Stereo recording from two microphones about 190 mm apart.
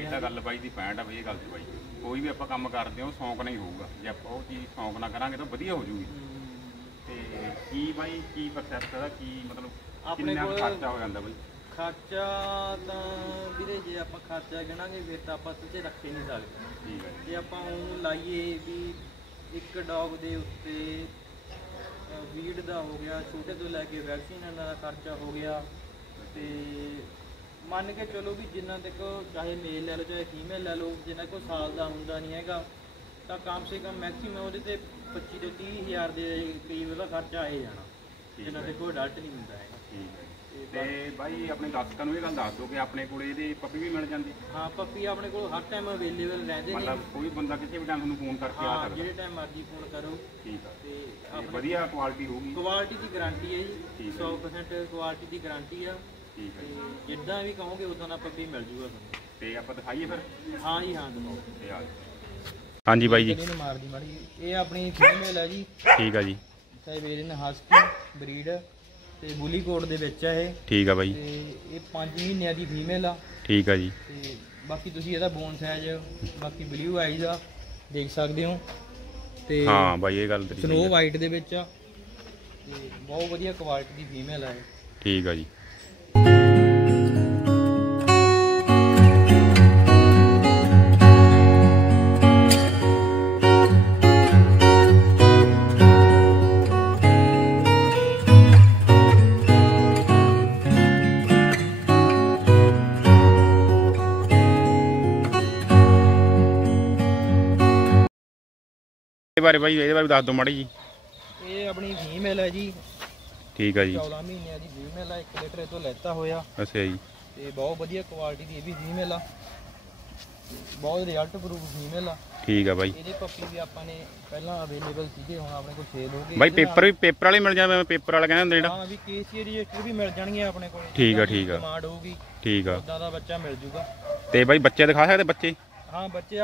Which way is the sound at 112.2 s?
Centre (ahead or behind).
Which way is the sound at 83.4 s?
10° left (ahead or behind).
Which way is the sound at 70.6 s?
Centre (ahead or behind).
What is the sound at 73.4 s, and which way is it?
Speech, 5° right (ahead or behind).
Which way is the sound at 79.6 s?
5° right (ahead or behind).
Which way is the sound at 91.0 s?
5° left (ahead or behind).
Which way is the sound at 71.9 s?
10° left (ahead or behind).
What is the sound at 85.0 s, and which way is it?
Speech, centre (ahead or behind).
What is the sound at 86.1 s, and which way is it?
Music, 5° left (ahead or behind).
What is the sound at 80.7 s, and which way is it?
Speech, 65° left (ahead or behind).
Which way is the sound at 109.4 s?
5° right (ahead or behind).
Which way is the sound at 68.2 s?
15° left (ahead or behind).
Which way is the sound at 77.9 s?
25° left (ahead or behind).